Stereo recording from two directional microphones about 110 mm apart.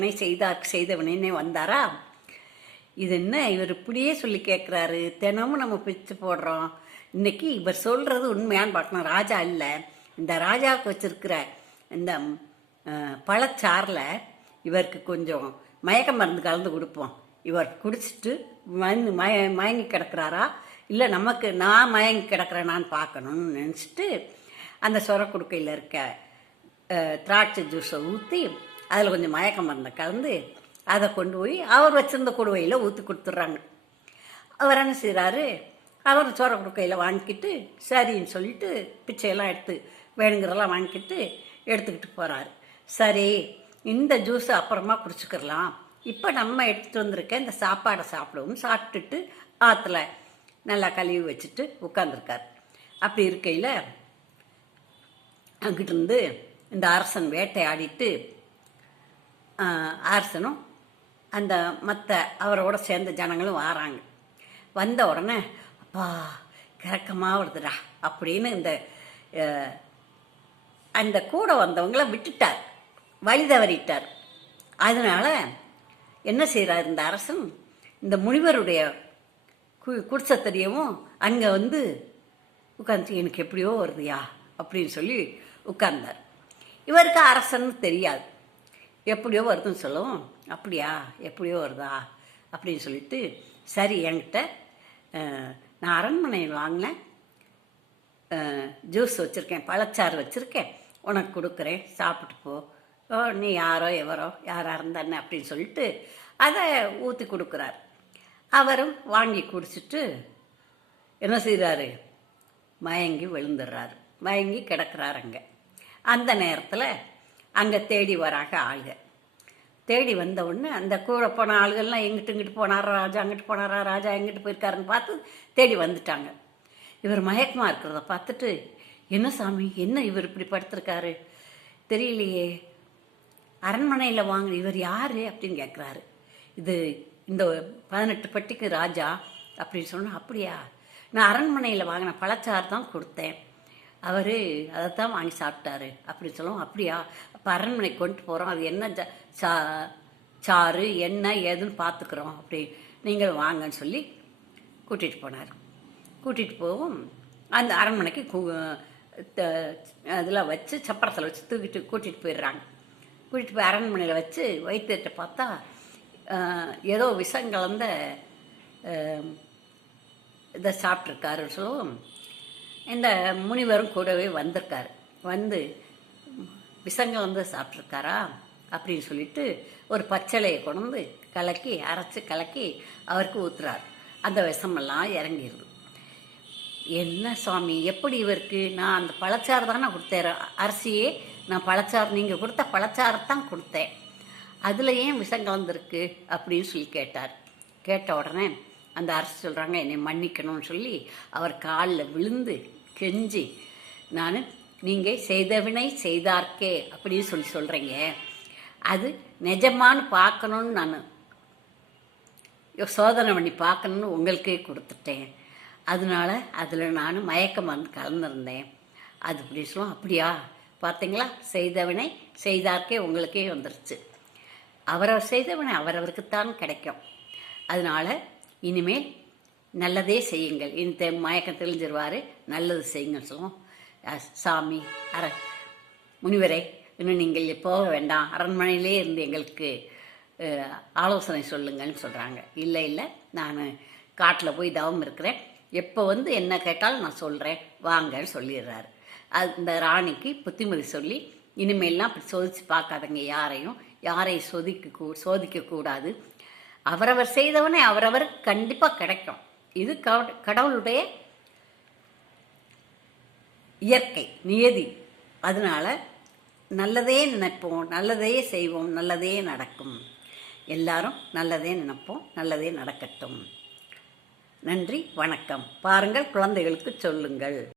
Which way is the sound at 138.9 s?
Centre (ahead or behind).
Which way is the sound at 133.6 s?
5° left (ahead or behind).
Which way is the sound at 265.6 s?
Centre (ahead or behind).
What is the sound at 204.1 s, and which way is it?
A woman's voice, 5° left (ahead or behind).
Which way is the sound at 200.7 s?
20° left (ahead or behind).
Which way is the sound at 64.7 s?
Centre (ahead or behind).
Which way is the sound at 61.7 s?
5° left (ahead or behind).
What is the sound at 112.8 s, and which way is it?
A woman's voice, centre (ahead or behind).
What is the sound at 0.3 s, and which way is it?
A man's voice, 5° left (ahead or behind).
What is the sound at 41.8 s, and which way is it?
Speech, 35° left (ahead or behind).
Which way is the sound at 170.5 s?
5° left (ahead or behind).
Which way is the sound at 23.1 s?
5° left (ahead or behind).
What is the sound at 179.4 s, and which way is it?
A woman's voice, 5° left (ahead or behind).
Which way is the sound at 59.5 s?
Centre (ahead or behind).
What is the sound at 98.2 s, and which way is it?
A woman's voice, centre (ahead or behind).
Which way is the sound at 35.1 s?
5° left (ahead or behind).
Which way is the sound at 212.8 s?
Centre (ahead or behind).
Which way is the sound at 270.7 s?
Centre (ahead or behind).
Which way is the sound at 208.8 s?
Centre (ahead or behind).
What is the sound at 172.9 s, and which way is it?
A woman's voice, centre (ahead or behind).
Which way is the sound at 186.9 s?
5° left (ahead or behind).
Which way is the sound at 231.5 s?
5° left (ahead or behind).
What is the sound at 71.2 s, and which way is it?
A woman's voice, 5° left (ahead or behind).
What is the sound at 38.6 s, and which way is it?
Speech, 5° left (ahead or behind).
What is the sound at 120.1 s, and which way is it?
A woman's voice, 5° left (ahead or behind).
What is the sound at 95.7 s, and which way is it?
A woman's voice, centre (ahead or behind).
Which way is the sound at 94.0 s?
5° left (ahead or behind).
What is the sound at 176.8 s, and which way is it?
A woman's voice, 5° left (ahead or behind).